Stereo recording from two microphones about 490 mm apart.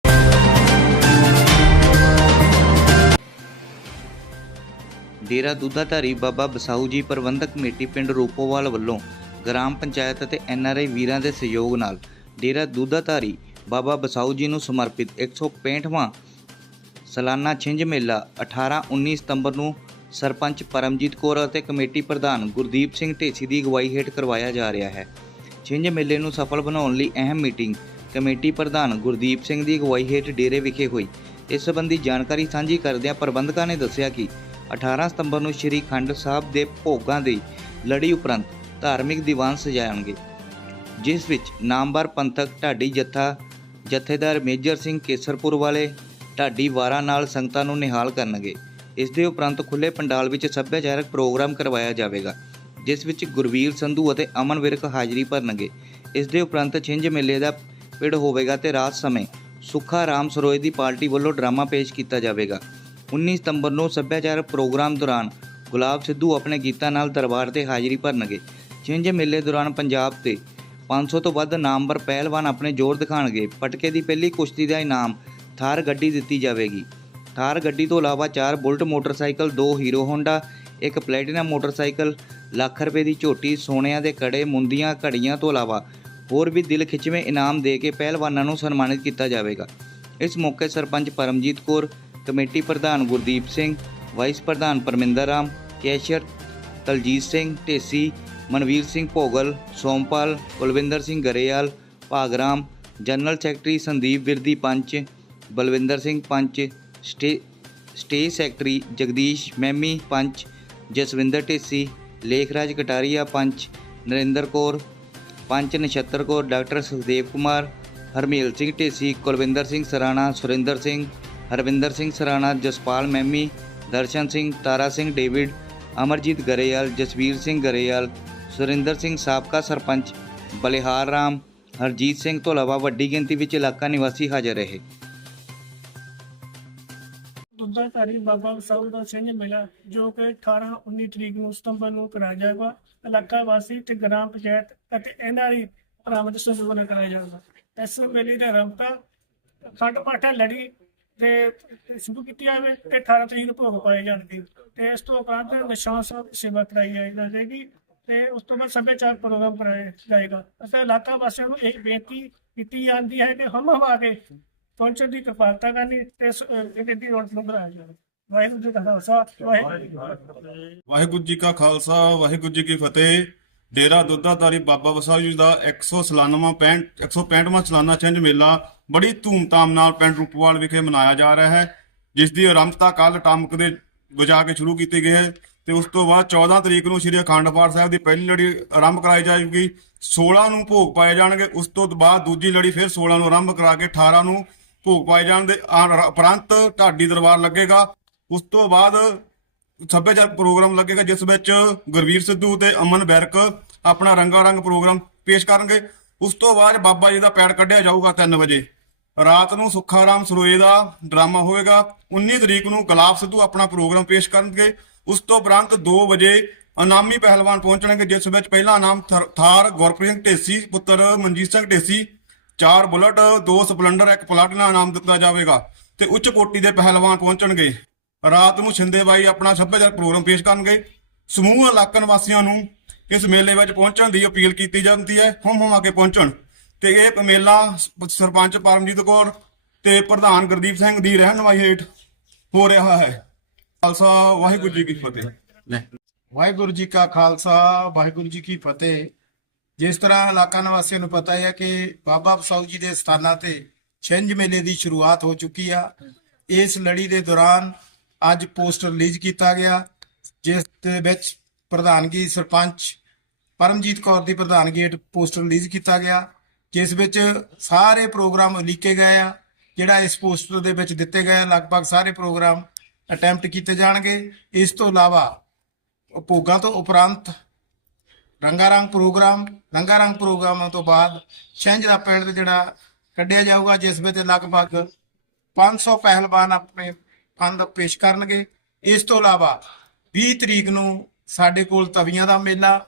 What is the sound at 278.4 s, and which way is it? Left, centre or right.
Speech, left.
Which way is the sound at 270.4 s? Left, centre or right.
Left.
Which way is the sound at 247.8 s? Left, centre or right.
Left.